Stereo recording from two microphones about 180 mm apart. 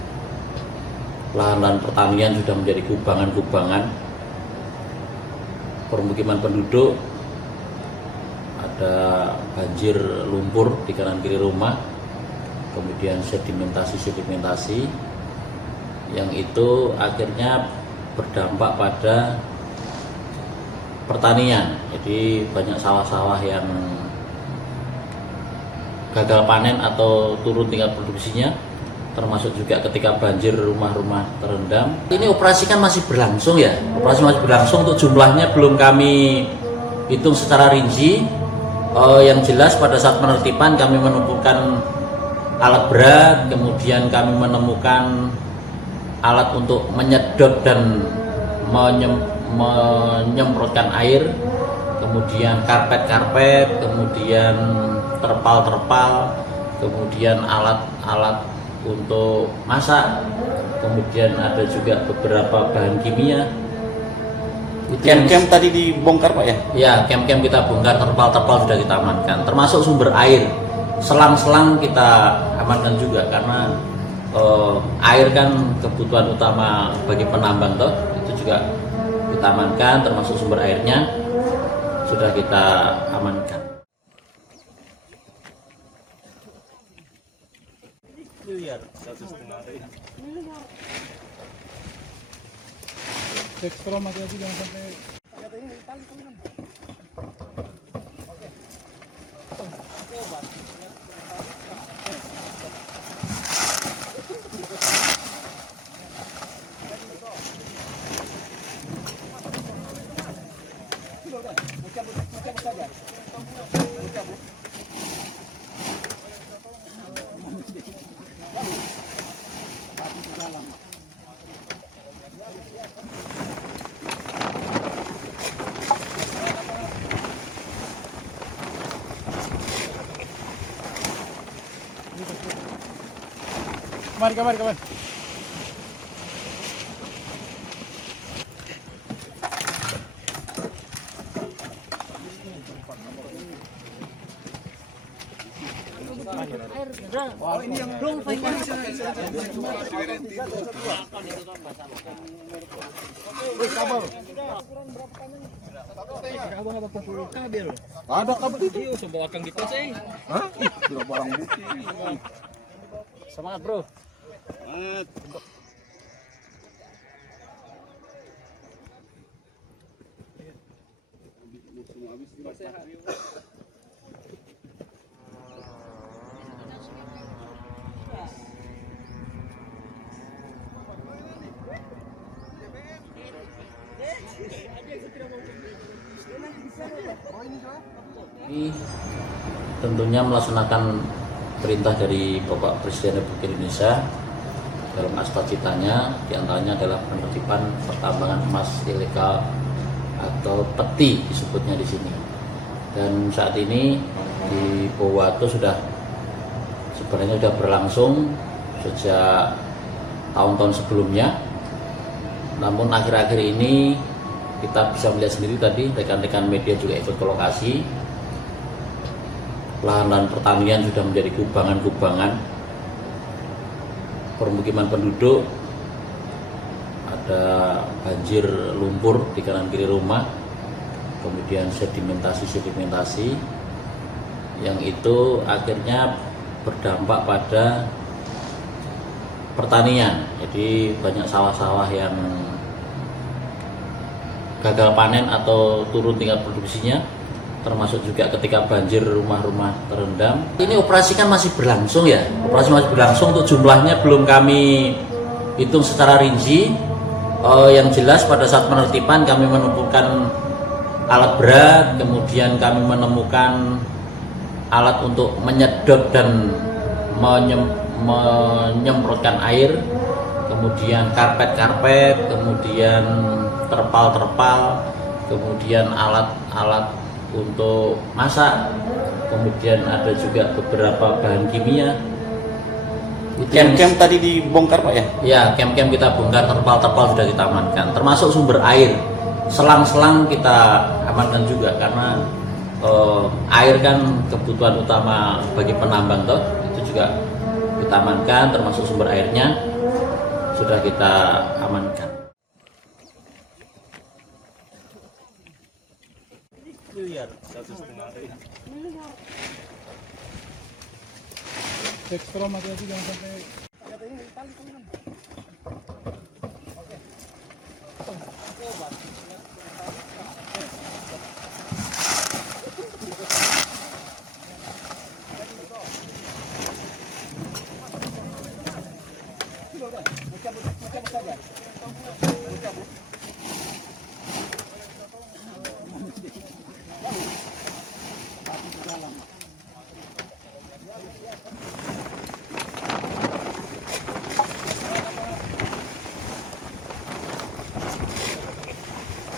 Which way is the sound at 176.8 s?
20° right (ahead or behind).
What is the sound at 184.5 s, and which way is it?
Chatter, 50° right (ahead or behind).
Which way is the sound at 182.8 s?
15° left (ahead or behind).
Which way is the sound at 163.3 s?
5° left (ahead or behind).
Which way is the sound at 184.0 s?
40° right (ahead or behind).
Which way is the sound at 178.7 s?
55° right (ahead or behind).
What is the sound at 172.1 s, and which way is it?
A man's voice, 50° left (ahead or behind).